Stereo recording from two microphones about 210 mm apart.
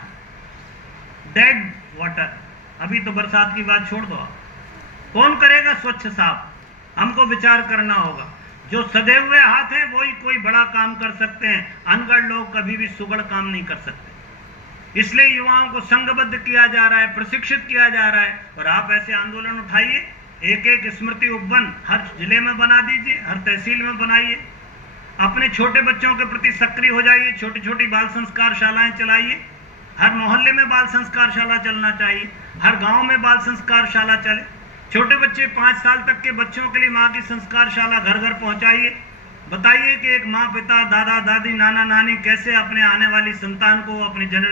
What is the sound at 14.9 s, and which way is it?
A man's voice, 50° left (ahead or behind).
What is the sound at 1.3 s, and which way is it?
A man's voice, 50° left (ahead or behind).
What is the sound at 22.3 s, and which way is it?
A man's voice, 45° left (ahead or behind).